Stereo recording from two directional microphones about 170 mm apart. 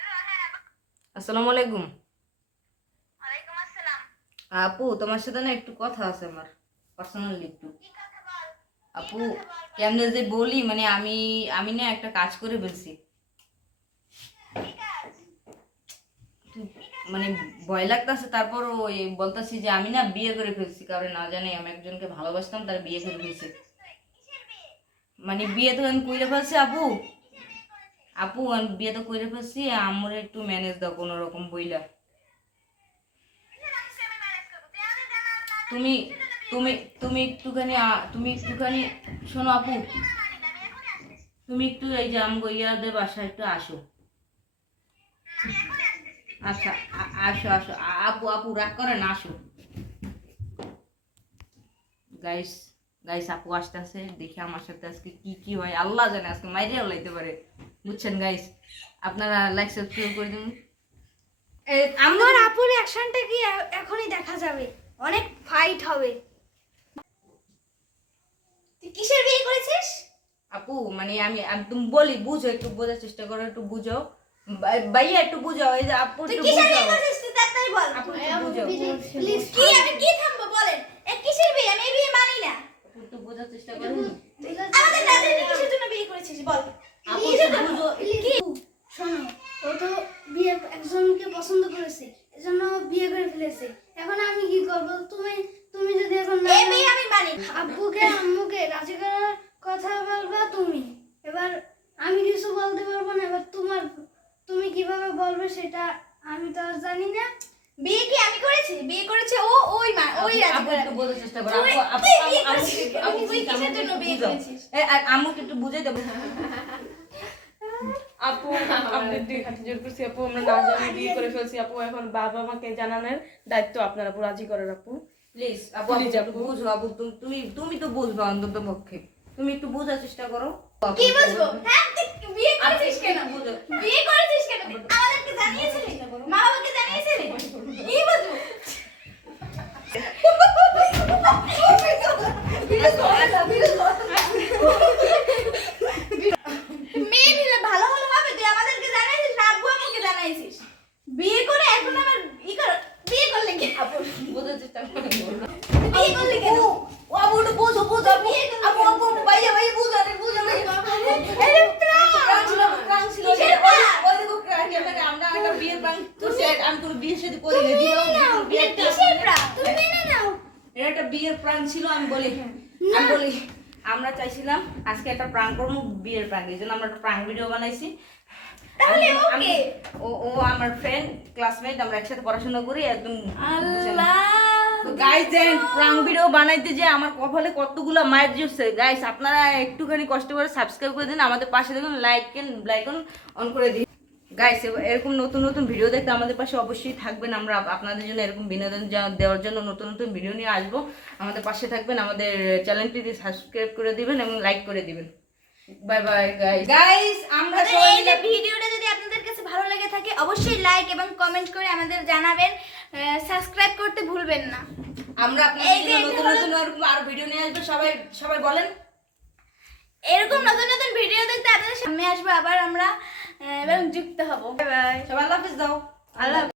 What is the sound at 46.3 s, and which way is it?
A woman's voice, 30° right (ahead or behind).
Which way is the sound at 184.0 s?
35° left (ahead or behind).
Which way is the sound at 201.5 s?
25° right (ahead or behind).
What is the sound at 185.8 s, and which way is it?
Speech, 20° right (ahead or behind).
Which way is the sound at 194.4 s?
5° right (ahead or behind).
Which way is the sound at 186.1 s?
5° right (ahead or behind).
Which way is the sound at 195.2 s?
20° right (ahead or behind).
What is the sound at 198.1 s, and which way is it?
Speech, 25° right (ahead or behind).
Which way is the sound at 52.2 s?
25° right (ahead or behind).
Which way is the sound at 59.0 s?
20° right (ahead or behind).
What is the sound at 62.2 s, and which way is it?
A child's voice, centre (ahead or behind).